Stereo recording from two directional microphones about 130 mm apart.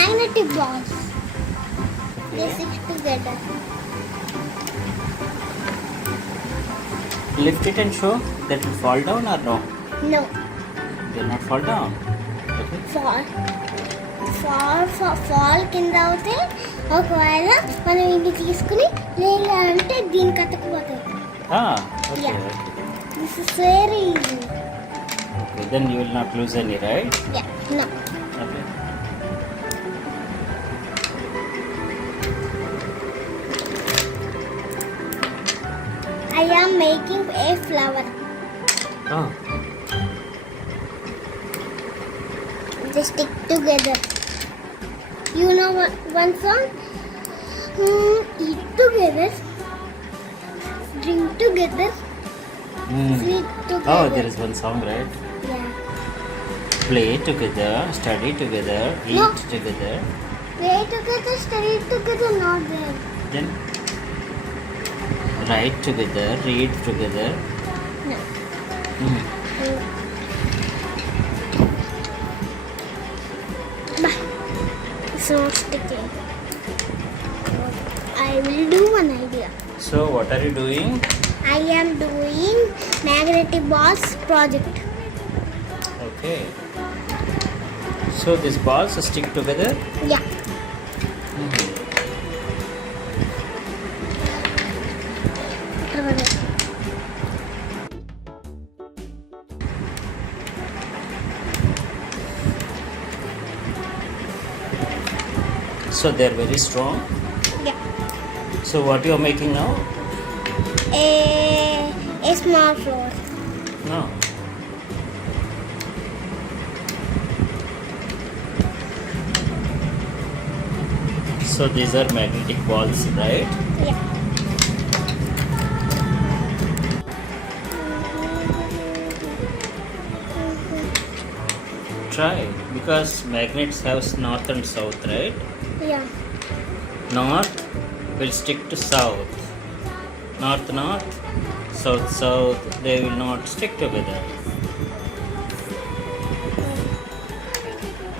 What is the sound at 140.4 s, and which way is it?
Speech, 5° left (ahead or behind).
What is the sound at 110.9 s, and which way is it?
A child's voice, 50° right (ahead or behind).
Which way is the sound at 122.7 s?
15° left (ahead or behind).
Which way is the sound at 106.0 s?
15° left (ahead or behind).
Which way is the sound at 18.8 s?
90° right.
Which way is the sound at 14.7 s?
45° right (ahead or behind).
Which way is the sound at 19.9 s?
45° right (ahead or behind).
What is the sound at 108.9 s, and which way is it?
Speech, 20° left (ahead or behind).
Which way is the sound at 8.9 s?
25° left (ahead or behind).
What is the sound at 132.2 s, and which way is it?
Speech, 5° left (ahead or behind).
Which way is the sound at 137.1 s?
5° left (ahead or behind).